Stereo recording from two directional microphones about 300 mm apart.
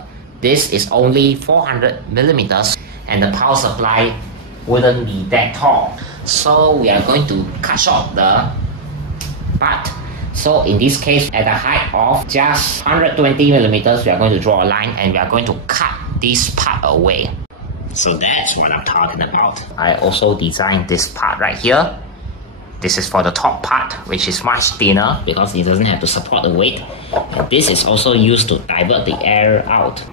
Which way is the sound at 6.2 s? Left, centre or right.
Right.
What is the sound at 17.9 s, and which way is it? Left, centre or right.
A man's voice, left.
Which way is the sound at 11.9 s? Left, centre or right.
Right.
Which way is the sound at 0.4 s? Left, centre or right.
Right.